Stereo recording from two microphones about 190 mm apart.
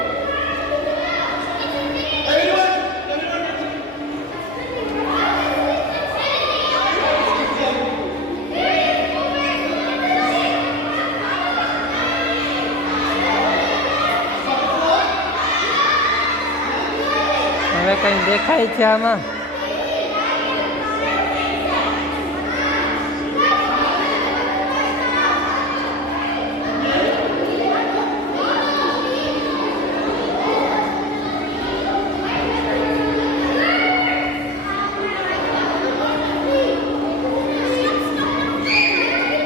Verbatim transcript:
હવે કઈ દેખાય છે આમાં?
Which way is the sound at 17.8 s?
10° left (ahead or behind).